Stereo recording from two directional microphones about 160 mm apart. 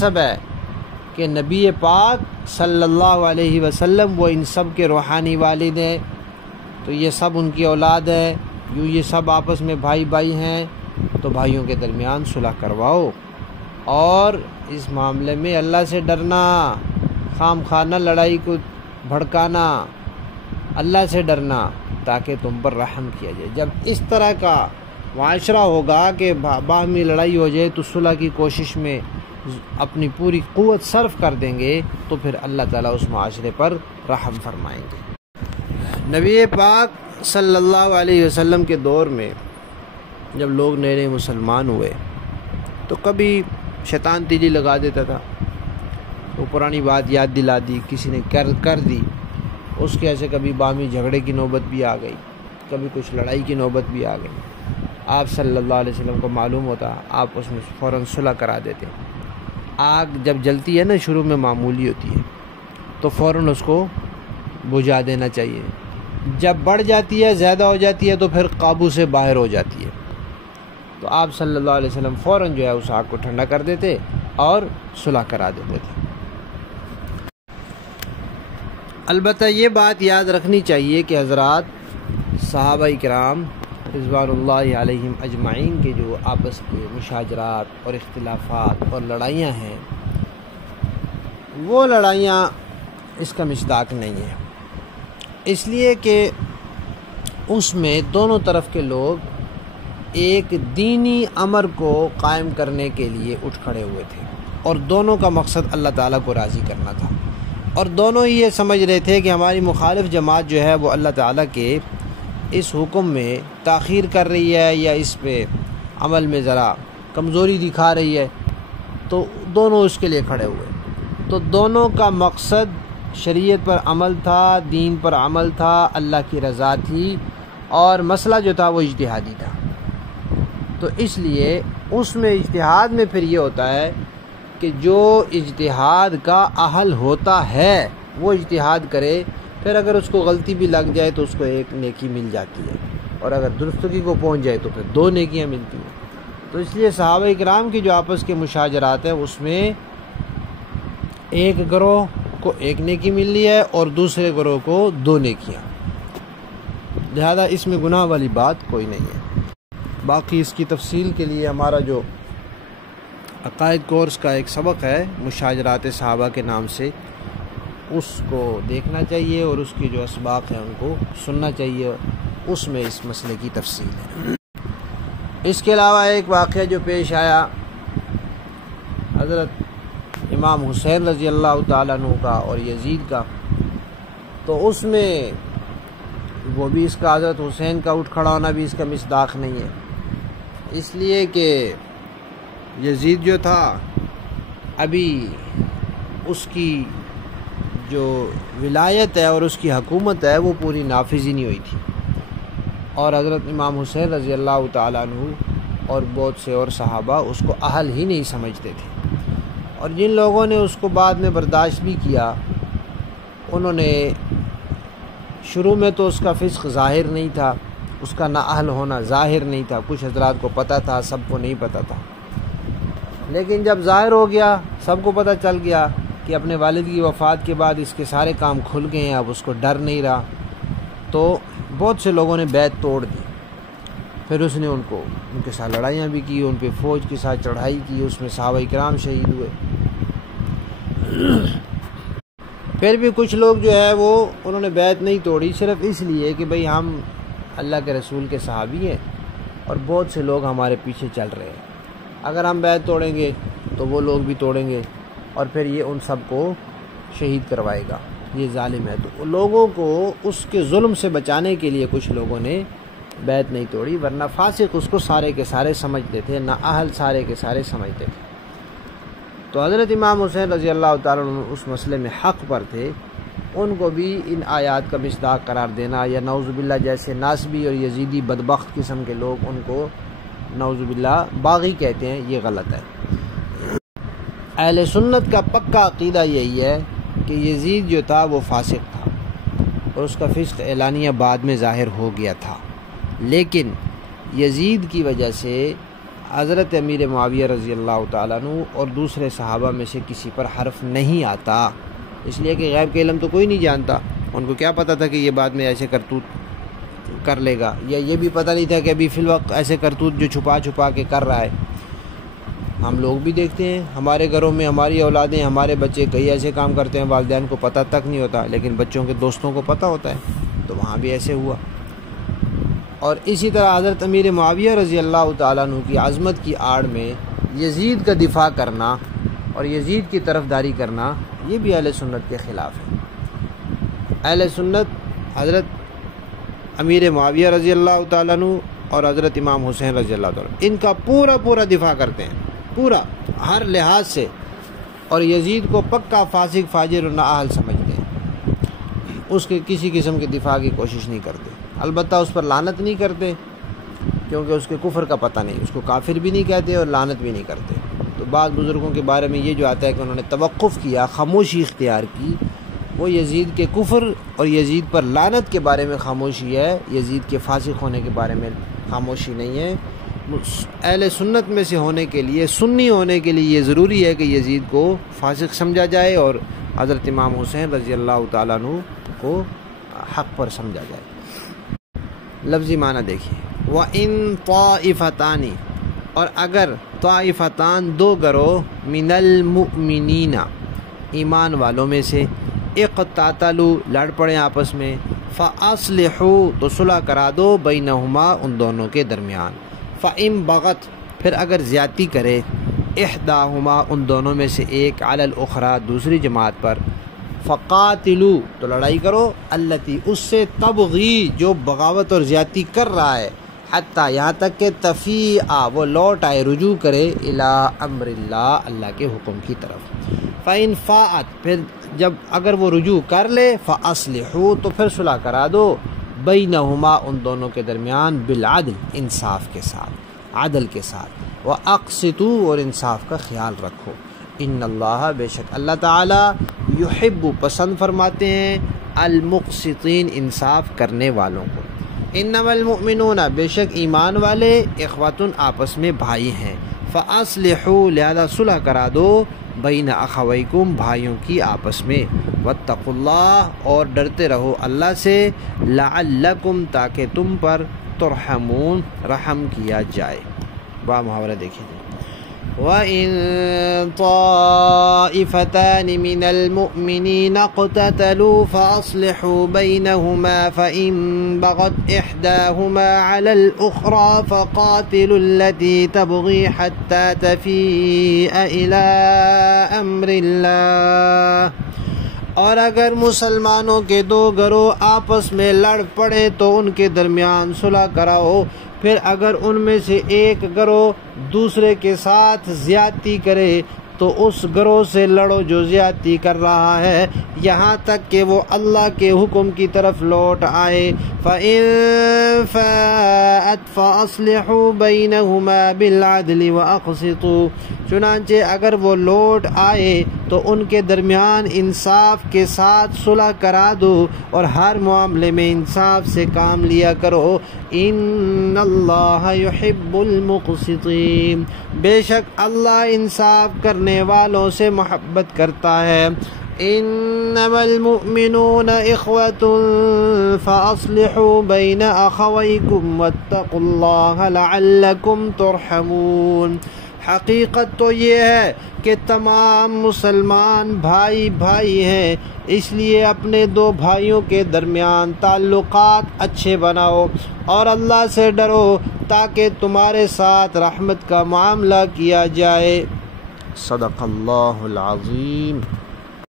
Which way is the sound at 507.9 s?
75° left (ahead or behind).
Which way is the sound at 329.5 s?
20° left (ahead or behind).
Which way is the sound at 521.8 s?
90° left.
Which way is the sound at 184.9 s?
30° left (ahead or behind).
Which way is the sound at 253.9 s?
25° left (ahead or behind).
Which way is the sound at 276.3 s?
15° left (ahead or behind).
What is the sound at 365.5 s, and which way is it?
A man's voice, 25° left (ahead or behind).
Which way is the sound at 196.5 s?
55° left (ahead or behind).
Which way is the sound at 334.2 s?
30° left (ahead or behind).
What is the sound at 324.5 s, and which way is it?
A man's voice, 50° left (ahead or behind).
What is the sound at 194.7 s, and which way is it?
A man's voice, 55° left (ahead or behind).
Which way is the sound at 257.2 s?
35° left (ahead or behind).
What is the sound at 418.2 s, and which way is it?
A man's voice, 35° left (ahead or behind).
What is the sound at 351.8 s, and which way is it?
A man's voice, 35° left (ahead or behind).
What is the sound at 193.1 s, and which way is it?
Speech, 90° left.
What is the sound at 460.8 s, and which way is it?
Speech, 75° left (ahead or behind).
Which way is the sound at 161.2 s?
20° left (ahead or behind).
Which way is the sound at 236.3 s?
40° left (ahead or behind).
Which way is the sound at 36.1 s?
90° left.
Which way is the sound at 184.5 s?
15° left (ahead or behind).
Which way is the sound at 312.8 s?
35° left (ahead or behind).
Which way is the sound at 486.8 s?
70° left (ahead or behind).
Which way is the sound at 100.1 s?
40° left (ahead or behind).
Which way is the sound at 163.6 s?
70° left (ahead or behind).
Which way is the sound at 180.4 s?
40° left (ahead or behind).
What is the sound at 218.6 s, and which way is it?
Speech, 10° left (ahead or behind).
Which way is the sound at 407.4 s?
30° left (ahead or behind).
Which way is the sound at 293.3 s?
70° left (ahead or behind).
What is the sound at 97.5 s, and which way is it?
Speech, 35° left (ahead or behind).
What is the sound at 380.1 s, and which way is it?
Speech, 35° left (ahead or behind).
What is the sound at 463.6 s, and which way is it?
Mantra, 60° left (ahead or behind).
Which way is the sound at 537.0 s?
75° left (ahead or behind).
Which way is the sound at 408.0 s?
45° left (ahead or behind).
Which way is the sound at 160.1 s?
70° left (ahead or behind).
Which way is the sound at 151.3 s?
50° left (ahead or behind).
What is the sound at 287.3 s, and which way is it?
Speech, 40° left (ahead or behind).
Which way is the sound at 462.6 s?
85° left.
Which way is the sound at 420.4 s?
55° left (ahead or behind).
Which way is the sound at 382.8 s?
90° left.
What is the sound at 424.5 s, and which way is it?
A man's voice, 30° left (ahead or behind).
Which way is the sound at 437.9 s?
65° left (ahead or behind).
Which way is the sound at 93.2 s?
25° left (ahead or behind).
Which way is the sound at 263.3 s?
30° left (ahead or behind).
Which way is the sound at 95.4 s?
45° left (ahead or behind).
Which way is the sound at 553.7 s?
30° left (ahead or behind).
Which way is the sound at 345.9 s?
60° left (ahead or behind).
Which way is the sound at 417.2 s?
25° left (ahead or behind).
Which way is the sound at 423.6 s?
40° left (ahead or behind).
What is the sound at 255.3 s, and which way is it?
Speech, 15° left (ahead or behind).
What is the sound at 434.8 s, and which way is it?
Speech, 15° left (ahead or behind).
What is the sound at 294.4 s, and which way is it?
Speech, 50° left (ahead or behind).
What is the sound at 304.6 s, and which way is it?
Speech, 90° left.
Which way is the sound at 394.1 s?
90° left.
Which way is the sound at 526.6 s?
25° left (ahead or behind).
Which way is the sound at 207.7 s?
25° left (ahead or behind).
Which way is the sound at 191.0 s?
35° left (ahead or behind).